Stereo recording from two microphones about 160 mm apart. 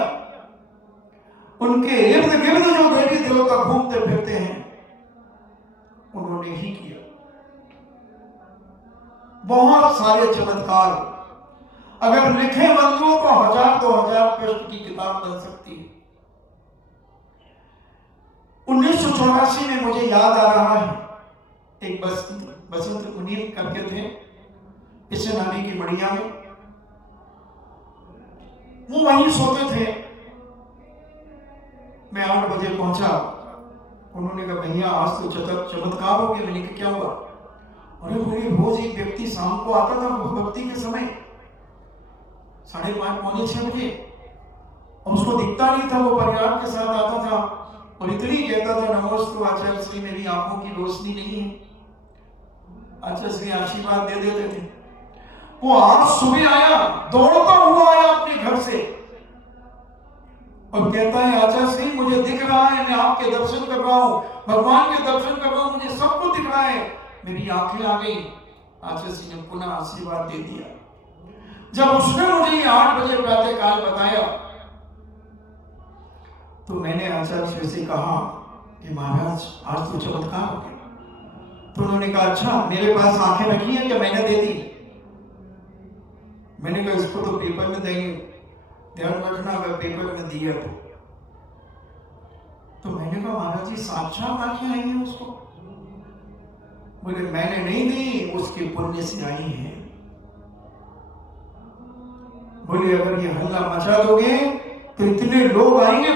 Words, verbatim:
उनके इर्द गिर्द जो देवी देवता घूमते फिरते हैं उन्होंने ही किया। बहुत सारे चमत्कार, अगर लिखे मंत्रों को हजार दो हजार पृष्ठ की किताब बन सकती है। उन्नीस सौ चौरासी में मुझे याद आ रहा है, एक बस्ती बसंत मुनीर करके थे पिछले नदी की मड़िया में, वो वहीं सोते थे। मैं आठ बजे पहुंचा, उन्होंने कहा भैया आज तो चमत्कार हो गया। मैंने कहा क्या हुआ? अरे बोले रोज एक व्यक्ति शाम को आता था भक्ति के समय साढ़े पांच पौने छह बजे, और उसको दिखता नहीं था, वो परिवार के साथ आता था और इतनी कहता था नमोस्तु आचार्य श्री, मेरी आंखों की रोशनी नहीं है। आचार्य श्री आशीर्वाद दे देते थे। वो आज सुबह आया, दौड़ता हुआ आया अपने घर से और कहता है आचार्य श्री मुझे दिख रहा है, मैं आपके दर्शन कर रहा हूं, भगवान के दर्शन कर रहा हूं, मुझे सब कुछ दिख रहा है, मेरी आंखें आ गई। आचार्य श्री ने पुनः आशीर्वाद दे दिया। जब उसने मुझे ये आठ बजे प्रातः काल बताया तो मैंने आचार्य श्री से कहा कि महाराज आज तो चमत्कार हो गया। तो उन्होंने कहा अच्छा मेरे पास आंखें रखी हैं क्या? मैंने दे दी। मैंने कहा इसको तो पेपर में देंगे, ध्यान रखना अगर पेपर में दिया तो। तो मैंने कहा महाराज जी साक्षात आंखें आई हैं उसको? बोले मैंने नहीं दी, उसके पुण्य से आई है। बोले अगर ये हल्ला मचा दोगे तो इतने लोग आएंगे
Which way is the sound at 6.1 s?
15° right (ahead or behind).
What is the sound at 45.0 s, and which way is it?
A man's voice, 15° right (ahead or behind).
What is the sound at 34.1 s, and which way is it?
Speech, 20° right (ahead or behind).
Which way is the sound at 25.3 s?
15° right (ahead or behind).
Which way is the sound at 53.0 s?
15° right (ahead or behind).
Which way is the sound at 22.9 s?
20° right (ahead or behind).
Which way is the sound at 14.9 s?
20° right (ahead or behind).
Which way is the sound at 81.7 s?
20° right (ahead or behind).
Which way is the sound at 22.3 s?
15° left (ahead or behind).